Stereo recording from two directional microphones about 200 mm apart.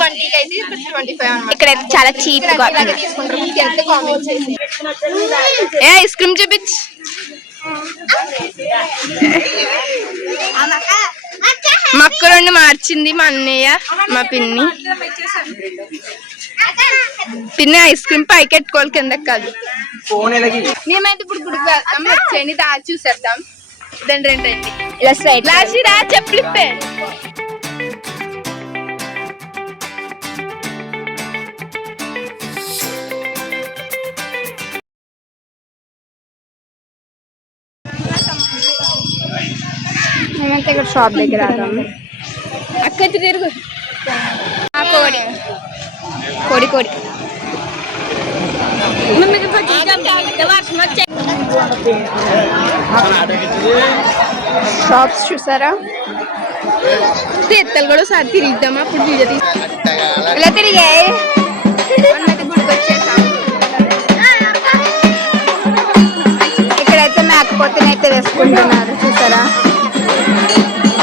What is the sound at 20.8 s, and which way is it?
Speech, 15° right (ahead or behind).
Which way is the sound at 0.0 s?
10° right (ahead or behind).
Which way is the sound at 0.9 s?
15° right (ahead or behind).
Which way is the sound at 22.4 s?
10° right (ahead or behind).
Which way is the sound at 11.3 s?
45° left (ahead or behind).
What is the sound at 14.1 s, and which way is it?
Speech, 5° right (ahead or behind).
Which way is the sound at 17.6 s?
Centre (ahead or behind).